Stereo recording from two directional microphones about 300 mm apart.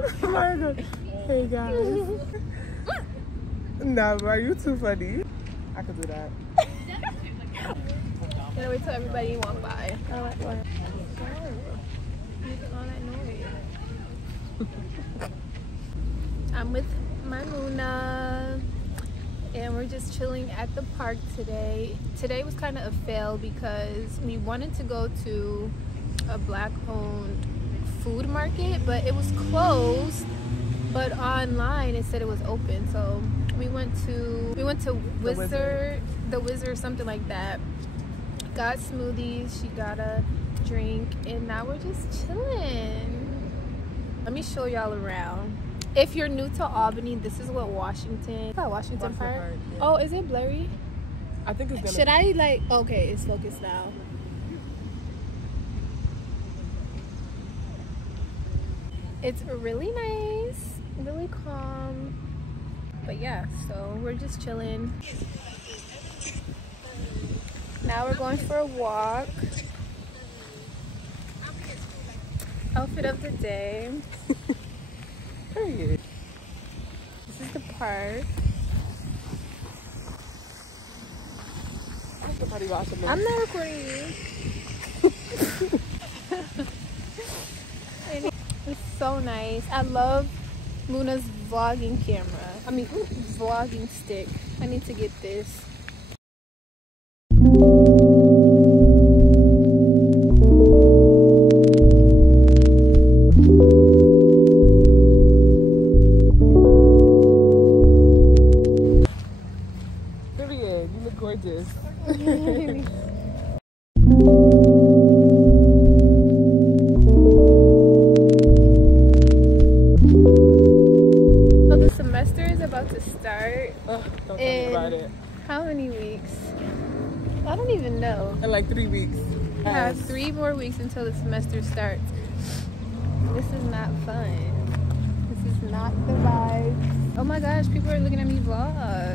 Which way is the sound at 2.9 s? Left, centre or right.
Centre.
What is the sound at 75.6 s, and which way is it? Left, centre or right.
Speech, centre.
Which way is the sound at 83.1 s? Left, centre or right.
Centre.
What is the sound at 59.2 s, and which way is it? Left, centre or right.
Speech, centre.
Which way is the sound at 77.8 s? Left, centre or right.
Centre.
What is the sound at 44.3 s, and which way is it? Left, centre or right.
A woman's voice, centre.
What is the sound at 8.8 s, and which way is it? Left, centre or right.
A woman's voice, centre.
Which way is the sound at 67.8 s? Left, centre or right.
Centre.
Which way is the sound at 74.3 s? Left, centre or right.
Centre.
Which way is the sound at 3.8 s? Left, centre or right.
Centre.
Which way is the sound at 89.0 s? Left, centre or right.
Centre.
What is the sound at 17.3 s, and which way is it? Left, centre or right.
A woman's voice, centre.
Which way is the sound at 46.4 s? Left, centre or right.
Centre.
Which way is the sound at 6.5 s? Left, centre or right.
Centre.